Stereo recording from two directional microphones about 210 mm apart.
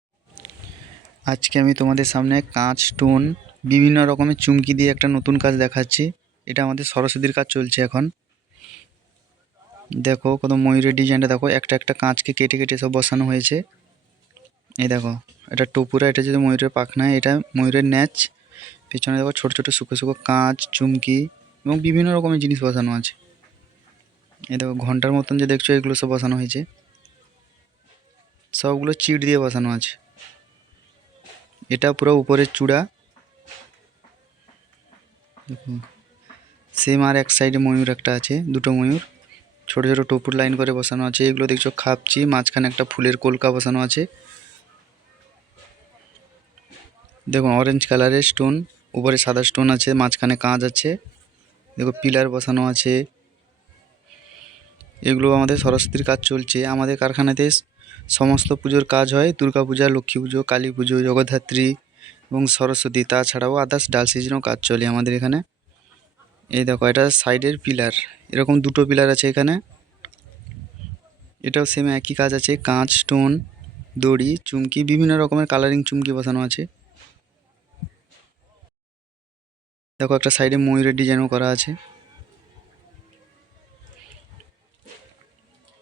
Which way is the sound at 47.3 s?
10° right (ahead or behind).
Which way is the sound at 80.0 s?
5° right (ahead or behind).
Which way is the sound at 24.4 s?
10° right (ahead or behind).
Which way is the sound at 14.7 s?
10° right (ahead or behind).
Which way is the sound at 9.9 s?
10° right (ahead or behind).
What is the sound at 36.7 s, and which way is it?
Speech, 5° right (ahead or behind).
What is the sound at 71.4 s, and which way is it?
Speech, 10° right (ahead or behind).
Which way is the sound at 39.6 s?
10° right (ahead or behind).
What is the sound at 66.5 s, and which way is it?
Speech, 5° right (ahead or behind).